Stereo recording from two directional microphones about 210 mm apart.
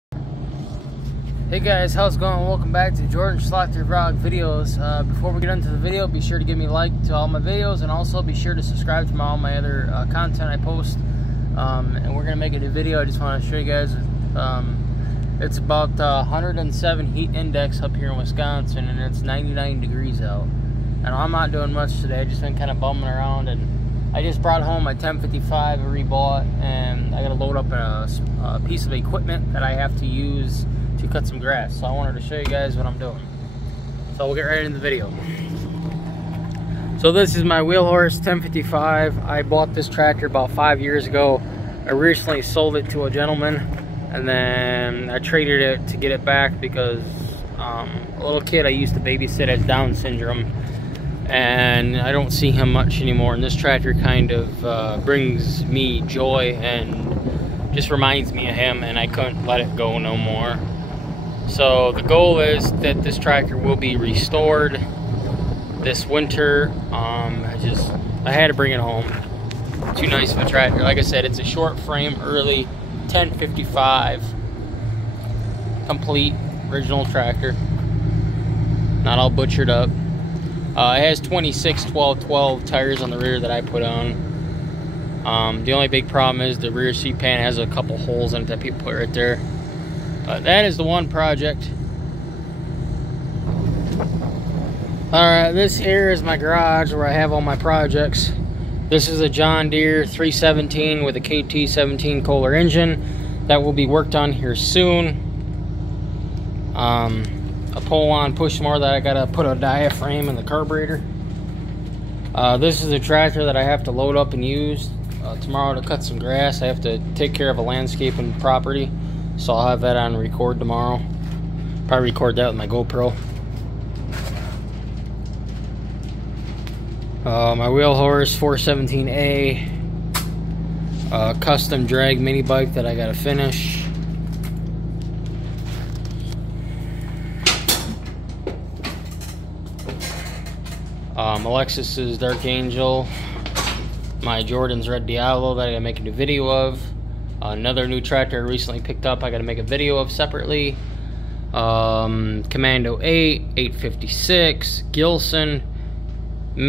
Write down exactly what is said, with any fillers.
Hey guys, how's it going? Welcome back to Jordan Schlachter Vlog videos. Uh, before we get into the video, be sure to give me a like to all my videos, and also be sure to subscribe to my, all my other uh, content I post. Um, and we're gonna make a new video. I just want to show you guys. Um, it's about uh, one hundred seven heat index up here in Wisconsin, and it's ninety-nine degrees out. And I'm not doing much today. I've just been kind of bumming around, and I just brought home my ten fifty-five I rebought, and I gotta load up a, a piece of equipment that I have to use to cut some grass. So I wanted to show you guys what I'm doing. So we'll get right into the video. So this is my Wheelhorse ten fifty-five. I bought this tractor about five years ago. I recently sold it to a gentleman, and then I traded it to get it back because um, a little kid I used to babysit has Down syndrome, and I don't see him much anymore. And this tractor kind of uh, brings me joy and just reminds me of him, and I couldn't let it go no more. So the goal is that this tractor will be restored this winter. Um, I just, I had to bring it home. Too nice of a tractor. Like I said, it's a short frame, early ten fifty-five. Complete, original tractor. Not all butchered up. Uh, it has twenty-six twelve twelve tires on the rear that I put on. Um, the only big problem is the rear seat pan has a couple holes in it that people put right there. But that is the one project. Alright, this here is my garage where I have all my projects. This is a John Deere three seventeen with a K T seventeen Kohler engine that will be worked on here soon. Um, a pull-on push mower that I gotta put a diaphragm in the carburetor. Uh, this is a tractor that I have to load up and use uh, tomorrow to cut some grass. I have to take care of a landscaping property. So I'll have that on record tomorrow. Probably record that with my GoPro. Uh, my Wheelhorse four seventeen A. Uh, custom drag mini bike that I gotta finish. Um, Alexis's Dark Angel. My Jordan's Red Diablo that I gotta make a new video of. Another new tractor I recently picked up I gotta make a video of separately. Um, Commando eight, eight fifty-six, Gilson,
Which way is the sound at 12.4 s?
15° left (ahead or behind).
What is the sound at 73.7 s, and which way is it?
Speech, 5° right (ahead or behind).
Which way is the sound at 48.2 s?
15° left (ahead or behind).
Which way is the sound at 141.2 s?
5° left (ahead or behind).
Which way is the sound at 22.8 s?
25° left (ahead or behind).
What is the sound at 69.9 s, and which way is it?
Speech, 5° left (ahead or behind).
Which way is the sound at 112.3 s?
5° left (ahead or behind).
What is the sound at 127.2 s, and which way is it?
Speech, 5° left (ahead or behind).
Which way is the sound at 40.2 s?
5° left (ahead or behind).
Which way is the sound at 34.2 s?
5° right (ahead or behind).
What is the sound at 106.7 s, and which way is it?
Speech, centre (ahead or behind).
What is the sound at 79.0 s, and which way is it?
Speech, centre (ahead or behind).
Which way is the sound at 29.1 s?
10° left (ahead or behind).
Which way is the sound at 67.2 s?
5° left (ahead or behind).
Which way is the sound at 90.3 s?
5° left (ahead or behind).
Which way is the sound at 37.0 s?
5° left (ahead or behind).